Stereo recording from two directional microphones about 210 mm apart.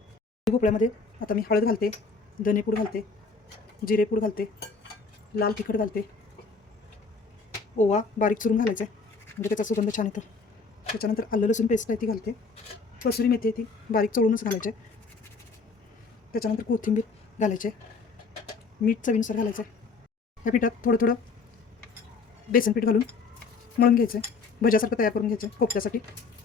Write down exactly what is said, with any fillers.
भोपळ्यामध्ये आता मी हळद घालते, धनेपूड घालते, जिरेपूड घालते, लाल तिखट घालते, ओवा बारीक चुरून घालायचा आहे म्हणजे त्याचा सुगंध छान येतो. त्याच्यानंतर आलं लसूण पेस्ट आहे ती घालते, कसुरी मेथी आहे ती बारीक चोळूनच घालायची आहे. त्याच्यानंतर कोथिंबीर घालायचे, मीठ चवीनुसार घालायचं आहे. ह्या पिठात थोडं थोडं बेसन पीठ घालून मळून घ्यायचं आहे, भज्यासारखं तयार करून घ्यायचं आहे कोफ्त्यासाठी.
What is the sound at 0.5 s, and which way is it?
Speech, 35° left (ahead or behind).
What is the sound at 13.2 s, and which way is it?
Speech, 45° left (ahead or behind).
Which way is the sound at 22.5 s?
45° left (ahead or behind).